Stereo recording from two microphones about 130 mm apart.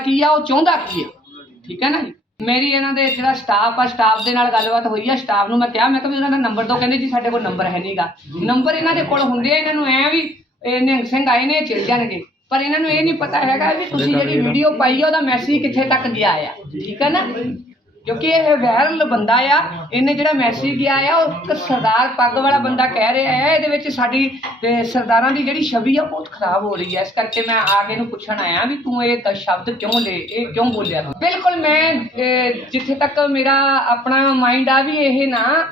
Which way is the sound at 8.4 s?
Centre (ahead or behind).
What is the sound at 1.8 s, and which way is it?
Speech, 40° left (ahead or behind).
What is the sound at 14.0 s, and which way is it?
A woman's voice, 25° left (ahead or behind).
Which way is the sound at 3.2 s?
Centre (ahead or behind).